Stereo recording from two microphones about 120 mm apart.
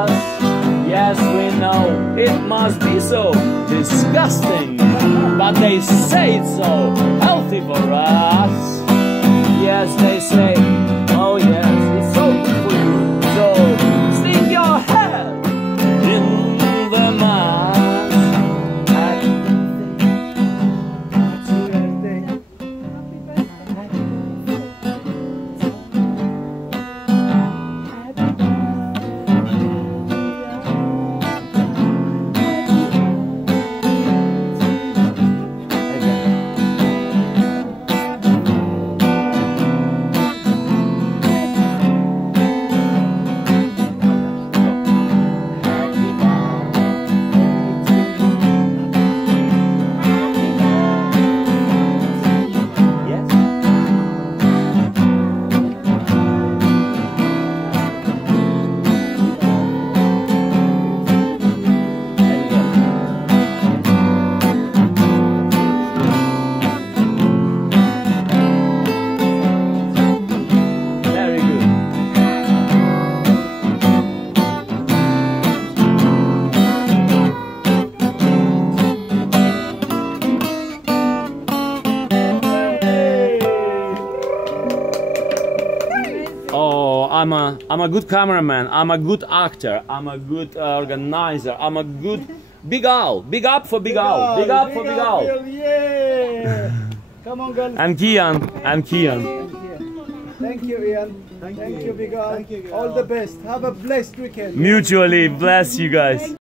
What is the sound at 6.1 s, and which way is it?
Music, 25° left (ahead or behind).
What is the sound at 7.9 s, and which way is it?
Music, 25° left (ahead or behind).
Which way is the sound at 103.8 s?
20° right (ahead or behind).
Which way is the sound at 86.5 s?
35° left (ahead or behind).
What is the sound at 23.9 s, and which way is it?
Music, centre (ahead or behind).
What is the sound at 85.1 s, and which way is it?
Music, 75° left (ahead or behind).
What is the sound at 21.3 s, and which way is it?
Music, 5° left (ahead or behind).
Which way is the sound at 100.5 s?
90° left.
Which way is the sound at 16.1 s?
20° left (ahead or behind).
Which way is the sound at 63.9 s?
Centre (ahead or behind).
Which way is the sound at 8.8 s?
5° left (ahead or behind).